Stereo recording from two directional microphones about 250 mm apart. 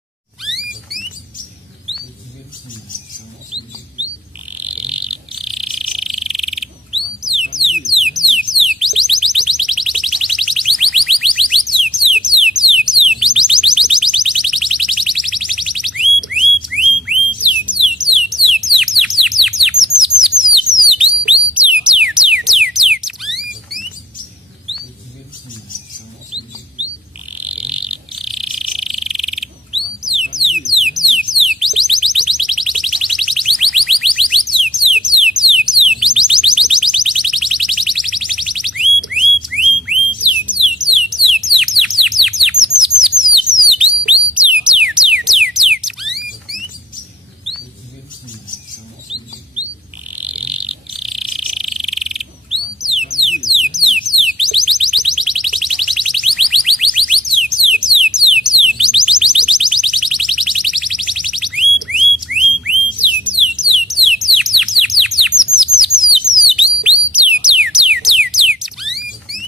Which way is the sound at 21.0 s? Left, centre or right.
Centre.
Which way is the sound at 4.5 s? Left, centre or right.
Centre.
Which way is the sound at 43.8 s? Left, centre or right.
Centre.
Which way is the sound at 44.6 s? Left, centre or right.
Centre.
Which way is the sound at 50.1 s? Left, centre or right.
Centre.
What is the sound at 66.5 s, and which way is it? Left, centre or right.
Music, centre.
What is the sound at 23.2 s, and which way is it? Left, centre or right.
Rodents, centre.